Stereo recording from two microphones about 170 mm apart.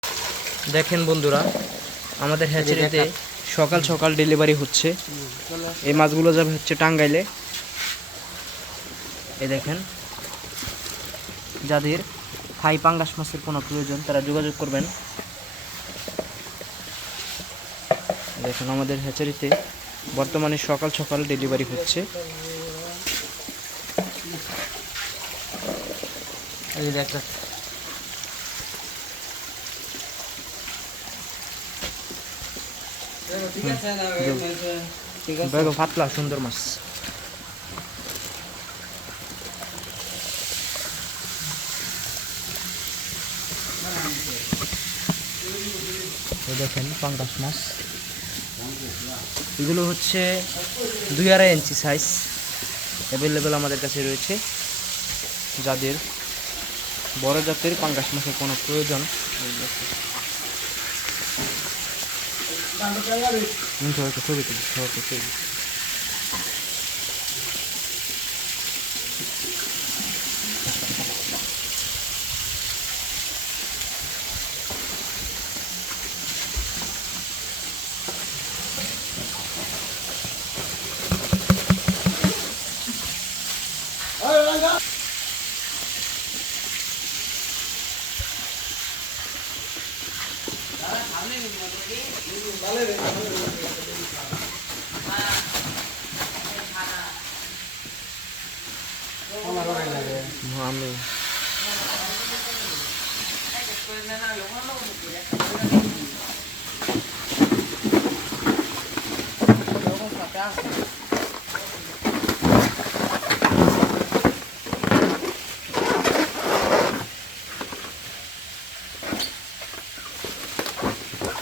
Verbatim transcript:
দেখেন বন্ধুরা, আমাদের হ্যাচারিতে সকাল সকাল ডেলিভারি হচ্ছে। এই মাছগুলো যাবে হচ্ছে টাঙ্গাইলে। এই দেখেন, যাদের থাই পাঙ্গাস মাছের কোনো প্রয়োজন তারা যোগাযোগ করবেন। দেখুন আমাদের হ্যাচারিতে বর্তমানে সকাল সকাল ডেলিভারি হচ্ছে। এই দেখেন পাতলা সুন্দর মাছ। দেখেন পাঙ্গাস মাছ, এগুলো হচ্ছে দুই আড়াই ইঞ্চি সাইজ অ্যাভেলেবেল আমাদের কাছে রয়েছে। যাদের বড় জাতের পাঙ্গাস মাছের কোনো প্রয়োজন ছবি তুলি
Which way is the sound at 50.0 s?
10° left (ahead or behind).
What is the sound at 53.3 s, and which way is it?
Speech, centre (ahead or behind).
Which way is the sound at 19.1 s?
10° left (ahead or behind).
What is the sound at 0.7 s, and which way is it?
Speech, 5° right (ahead or behind).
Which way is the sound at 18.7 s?
5° right (ahead or behind).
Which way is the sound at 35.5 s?
5° left (ahead or behind).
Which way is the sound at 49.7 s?
Centre (ahead or behind).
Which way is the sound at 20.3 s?
Centre (ahead or behind).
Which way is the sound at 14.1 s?
15° right (ahead or behind).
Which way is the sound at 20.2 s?
Centre (ahead or behind).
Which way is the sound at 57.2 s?
5° right (ahead or behind).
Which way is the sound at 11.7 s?
15° right (ahead or behind).